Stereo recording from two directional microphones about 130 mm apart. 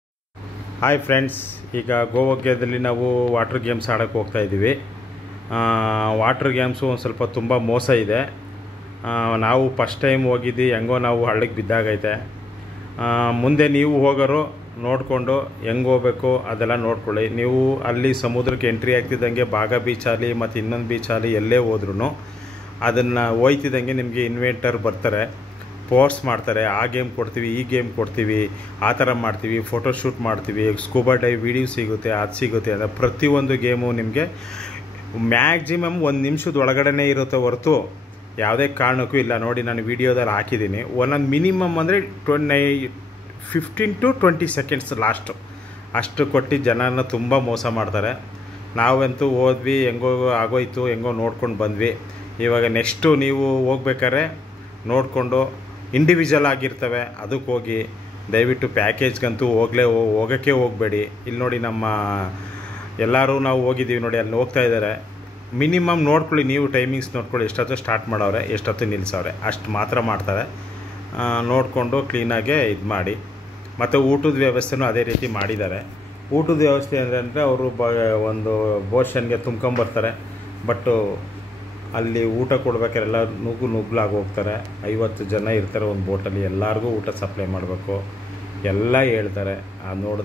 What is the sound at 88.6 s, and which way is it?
Speech, 15° left (ahead or behind).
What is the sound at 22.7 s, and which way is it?
A man's voice, 10° left (ahead or behind).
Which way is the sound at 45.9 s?
10° left (ahead or behind).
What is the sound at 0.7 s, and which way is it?
Speech, 15° left (ahead or behind).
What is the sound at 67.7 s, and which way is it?
Speech, 10° left (ahead or behind).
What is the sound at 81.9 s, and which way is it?
Speech, 25° left (ahead or behind).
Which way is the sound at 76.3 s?
25° left (ahead or behind).